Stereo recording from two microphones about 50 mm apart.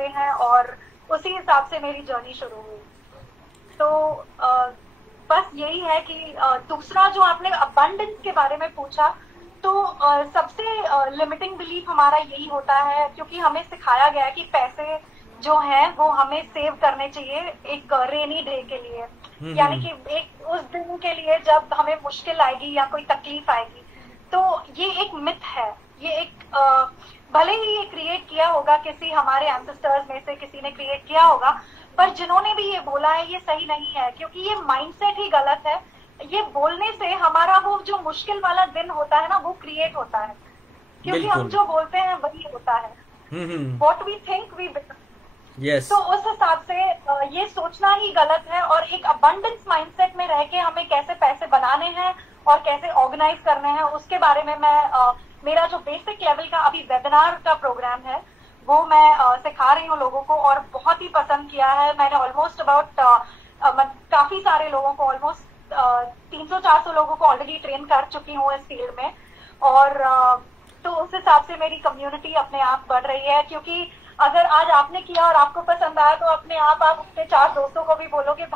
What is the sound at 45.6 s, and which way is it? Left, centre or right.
Speech, centre.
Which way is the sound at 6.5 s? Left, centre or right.
Right.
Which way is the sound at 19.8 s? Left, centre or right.
Centre.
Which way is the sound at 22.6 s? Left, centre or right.
Centre.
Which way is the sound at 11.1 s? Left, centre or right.
Centre.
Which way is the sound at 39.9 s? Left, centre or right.
Centre.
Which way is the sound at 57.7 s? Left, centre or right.
Centre.